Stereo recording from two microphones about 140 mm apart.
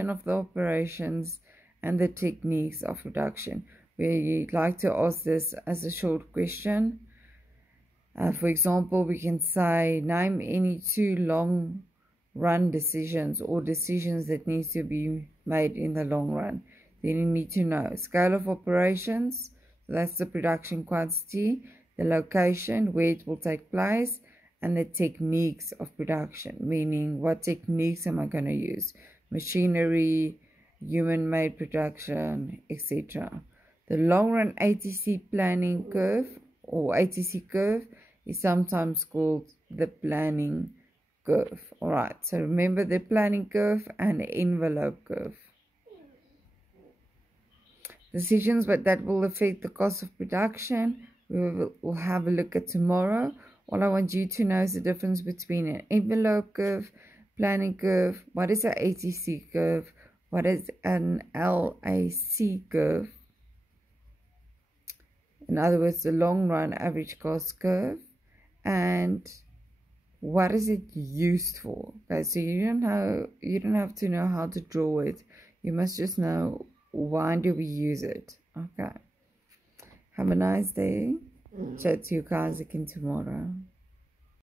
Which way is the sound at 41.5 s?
10° right (ahead or behind).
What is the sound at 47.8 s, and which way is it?
Speech, 15° right (ahead or behind).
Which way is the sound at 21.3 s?
20° right (ahead or behind).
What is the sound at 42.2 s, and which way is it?
Speech, 15° right (ahead or behind).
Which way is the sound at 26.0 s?
20° right (ahead or behind).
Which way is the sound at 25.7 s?
5° right (ahead or behind).